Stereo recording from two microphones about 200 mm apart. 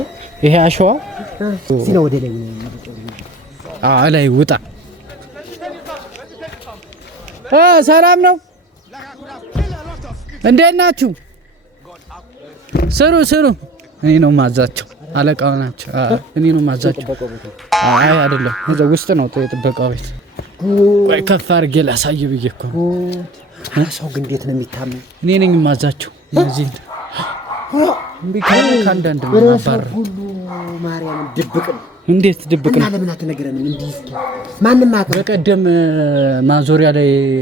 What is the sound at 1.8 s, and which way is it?
Speech, 15° right (ahead or behind).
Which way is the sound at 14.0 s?
85° right.